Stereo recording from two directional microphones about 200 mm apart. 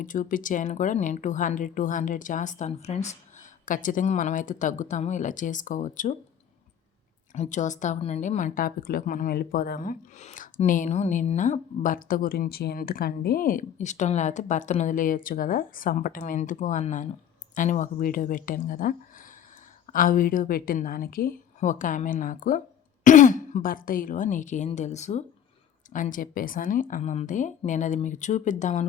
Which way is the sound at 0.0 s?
40° left (ahead or behind).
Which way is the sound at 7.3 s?
35° left (ahead or behind).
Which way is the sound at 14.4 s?
35° left (ahead or behind).